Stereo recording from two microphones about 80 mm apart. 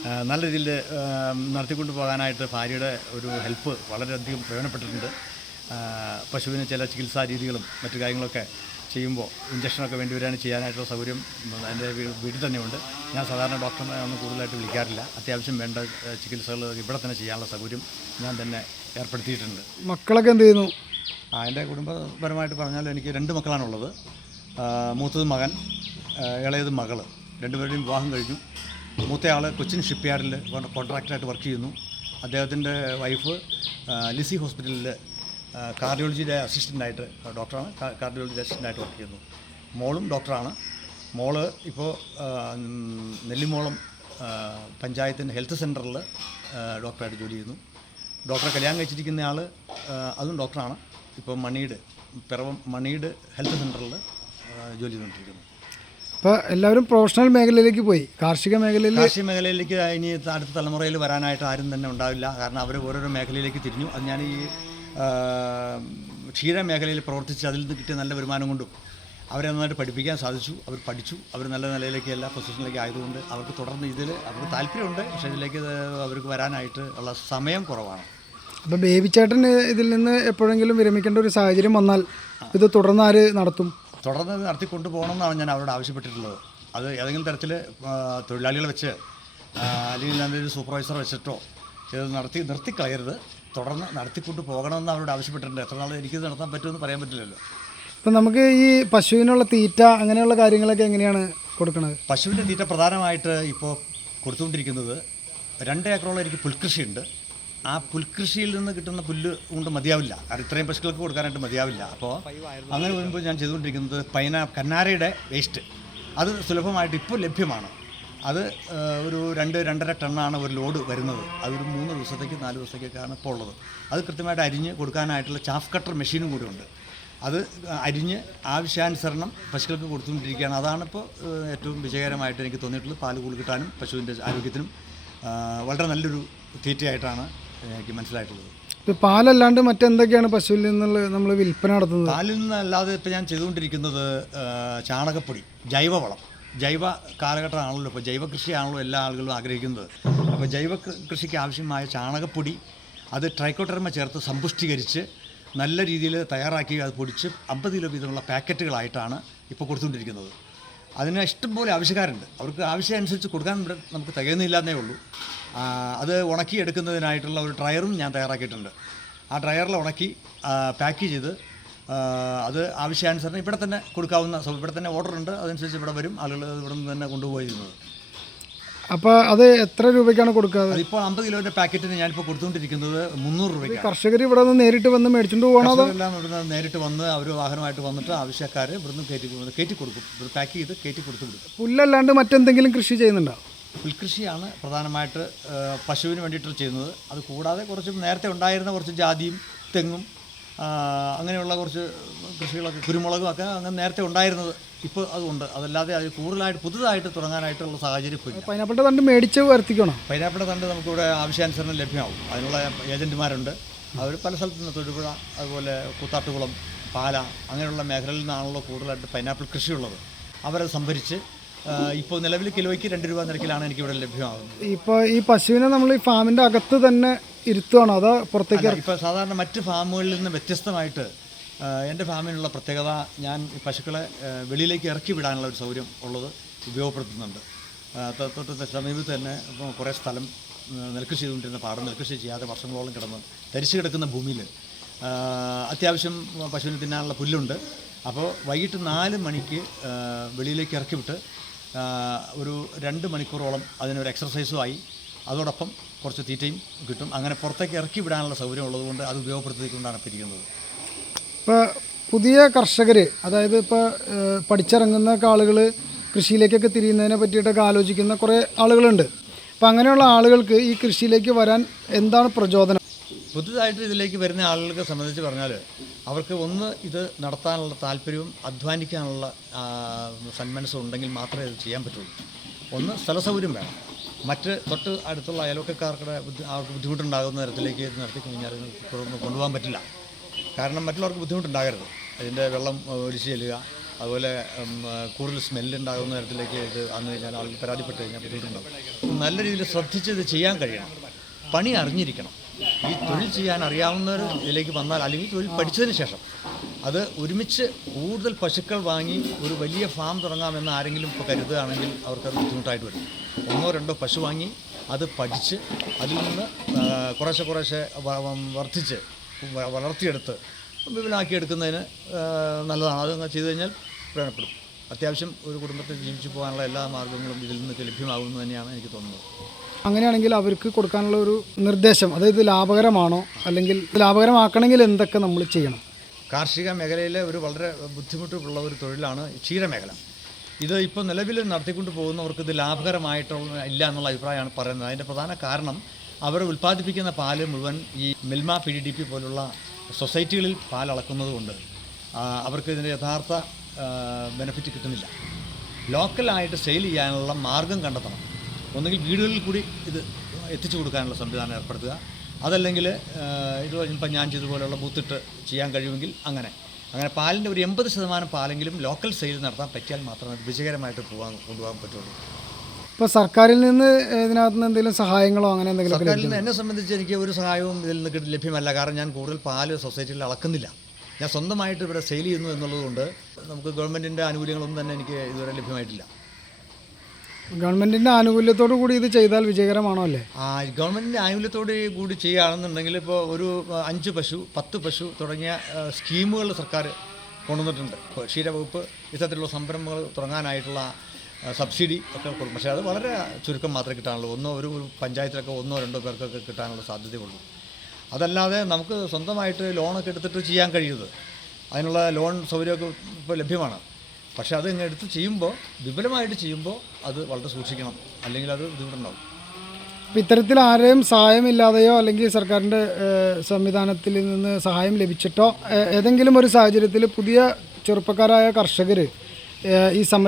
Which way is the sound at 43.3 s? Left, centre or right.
Right.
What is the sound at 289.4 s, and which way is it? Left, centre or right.
A man's voice, centre.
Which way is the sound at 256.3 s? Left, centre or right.
Right.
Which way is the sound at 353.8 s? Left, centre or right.
Right.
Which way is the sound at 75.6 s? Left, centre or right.
Centre.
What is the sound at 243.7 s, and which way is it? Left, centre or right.
Speech, right.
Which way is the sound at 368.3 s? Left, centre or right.
Right.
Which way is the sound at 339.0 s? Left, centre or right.
Centre.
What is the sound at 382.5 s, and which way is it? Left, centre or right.
A man's voice, centre.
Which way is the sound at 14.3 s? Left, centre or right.
Centre.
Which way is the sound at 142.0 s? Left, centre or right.
Right.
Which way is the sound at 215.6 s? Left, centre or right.
Centre.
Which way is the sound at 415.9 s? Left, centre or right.
Right.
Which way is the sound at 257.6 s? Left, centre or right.
Right.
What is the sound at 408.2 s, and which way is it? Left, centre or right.
Speech, right.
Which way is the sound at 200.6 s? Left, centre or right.
Centre.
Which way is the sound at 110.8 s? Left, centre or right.
Right.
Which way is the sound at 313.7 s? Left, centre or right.
Centre.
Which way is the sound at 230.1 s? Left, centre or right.
Right.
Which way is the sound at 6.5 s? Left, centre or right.
Right.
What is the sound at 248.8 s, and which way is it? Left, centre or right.
Speech, right.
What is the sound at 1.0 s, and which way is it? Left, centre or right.
Speech, centre.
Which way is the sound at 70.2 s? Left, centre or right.
Right.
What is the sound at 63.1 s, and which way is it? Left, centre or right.
Speech, right.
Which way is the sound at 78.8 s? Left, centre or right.
Centre.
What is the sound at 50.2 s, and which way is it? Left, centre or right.
Speech, right.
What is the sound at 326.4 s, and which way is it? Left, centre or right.
Speech, right.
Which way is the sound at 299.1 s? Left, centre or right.
Centre.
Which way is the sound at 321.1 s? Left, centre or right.
Right.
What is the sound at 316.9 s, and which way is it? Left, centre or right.
Speech, centre.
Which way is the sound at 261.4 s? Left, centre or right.
Right.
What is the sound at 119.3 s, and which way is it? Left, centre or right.
A man's voice, centre.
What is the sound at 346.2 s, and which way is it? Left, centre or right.
A man's voice, centre.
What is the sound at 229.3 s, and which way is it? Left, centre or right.
Speech, centre.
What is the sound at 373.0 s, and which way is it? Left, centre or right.
Speech, centre.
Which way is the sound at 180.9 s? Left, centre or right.
Right.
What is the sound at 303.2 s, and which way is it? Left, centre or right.
A man's voice, right.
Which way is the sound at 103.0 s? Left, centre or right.
Centre.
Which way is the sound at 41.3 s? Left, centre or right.
Right.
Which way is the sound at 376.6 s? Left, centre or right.
Right.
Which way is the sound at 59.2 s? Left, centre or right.
Centre.